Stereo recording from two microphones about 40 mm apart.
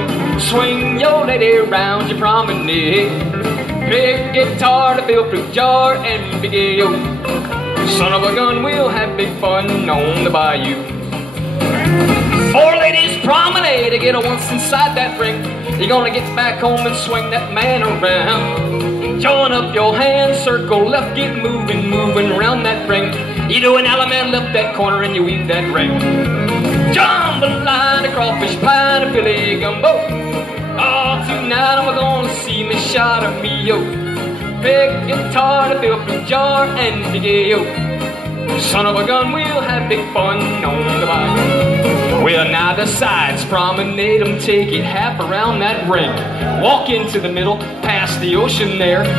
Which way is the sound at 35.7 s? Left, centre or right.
Centre.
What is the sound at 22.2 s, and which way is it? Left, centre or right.
Speech, centre.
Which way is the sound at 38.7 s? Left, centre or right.
Centre.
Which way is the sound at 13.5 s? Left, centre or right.
Centre.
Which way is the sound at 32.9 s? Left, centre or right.
Centre.